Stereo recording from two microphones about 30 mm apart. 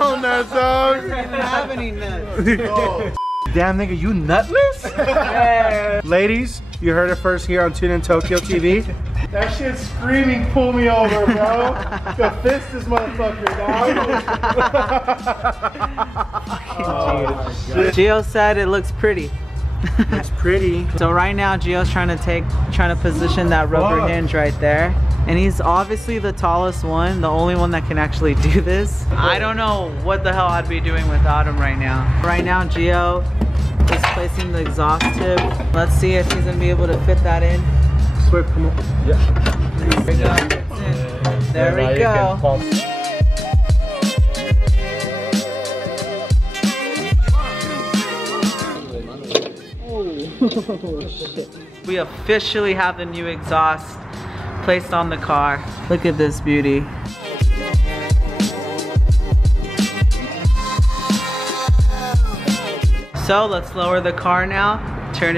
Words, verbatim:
Oh, nuts, dog. You didn't have any nuts. Oh. Damn, nigga, you nutless? Yeah. Ladies, you heard it first here on Tune In Tokyo T V. That shit's screaming, pull me over, bro. Go fist this motherfucker, dog. Oh, Gio said it looks pretty. It's pretty. So right now, Gio's trying to take, trying to position that rubber Whoa. hinge right there. And he's obviously the tallest one, the only one that can actually do this. I don't know what the hell I'd be doing without him right now. Right now, Gio is placing the exhaust tip. Let's see if he's gonna be able to fit that in. Swift, come on. Yeah. There we go. There we go. Oh, shit. We officially have the new exhaust placed on the car. Look at this beauty. So let's lower the car now. Turn it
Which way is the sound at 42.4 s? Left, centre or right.
Centre.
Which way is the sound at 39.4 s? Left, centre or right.
Left.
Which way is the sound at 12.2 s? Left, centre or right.
Centre.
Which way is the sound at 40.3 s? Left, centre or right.
Centre.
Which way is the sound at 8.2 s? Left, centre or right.
Right.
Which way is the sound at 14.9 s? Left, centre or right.
Right.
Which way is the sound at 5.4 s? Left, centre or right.
Centre.